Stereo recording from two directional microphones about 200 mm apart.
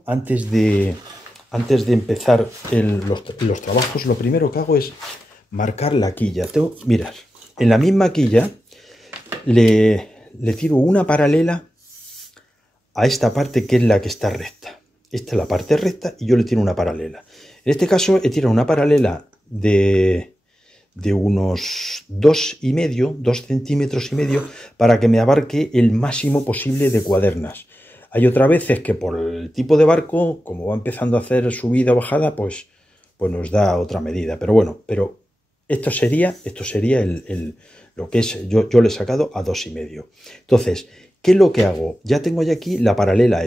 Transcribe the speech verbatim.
Antes de, antes de empezar el, los, los trabajos, lo primero que hago es marcar la quilla. Tengo, mirad, en la misma quilla le, le tiro una paralela a esta parte que es la que está recta. Esta es la parte recta y yo le tiro una paralela. En este caso he tirado una paralela de, de unos dos y medio, dos centímetros y medio, para que me abarque el máximo posible de cuadernas. Hay otras veces que por el tipo de barco, como va empezando a hacer subida o bajada, pues, pues nos da otra medida. Pero bueno, pero esto sería, esto sería el, el, lo que es, yo, yo le he sacado a dos y medio. Entonces, ¿qué es lo que hago? Ya tengo ya aquí la paralela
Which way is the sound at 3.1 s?
25° left (ahead or behind).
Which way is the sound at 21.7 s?
Centre (ahead or behind).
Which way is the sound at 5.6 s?
35° left (ahead or behind).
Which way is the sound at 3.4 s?
45° left (ahead or behind).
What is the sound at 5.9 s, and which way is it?
Speech, 15° left (ahead or behind).